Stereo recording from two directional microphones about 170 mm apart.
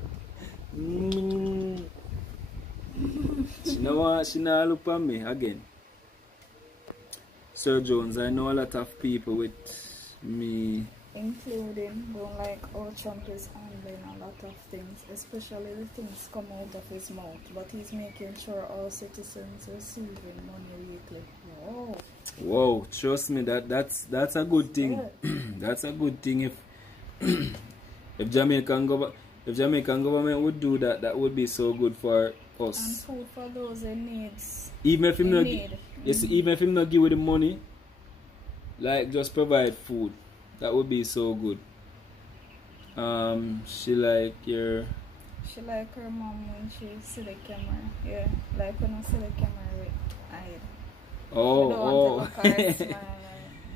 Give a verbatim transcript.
Mm. She now look at me again. Sir Jones, I know a lot of people with me. Including don't like how Trump is handling a lot of things, especially the things come out of his mouth. But he's making sure all citizens are receiving money weekly. Whoa. Whoa, trust me, that that's that's a good thing. Yeah. That's a good thing. If if Jamaican government if Jamaican government would do that, that would be so good for us. And food for those in needs. Even if him not need. Yes, mm-hmm. Even if him not give you the money, like just provide food. That would be so good. Um, she like your. She like her mom when she see the camera. Yeah, like when I see the camera with eye. Oh, oh.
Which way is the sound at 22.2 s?
15° left (ahead or behind).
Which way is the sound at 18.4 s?
25° right (ahead or behind).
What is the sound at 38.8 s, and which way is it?
Speech, 30° left (ahead or behind).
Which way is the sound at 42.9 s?
20° left (ahead or behind).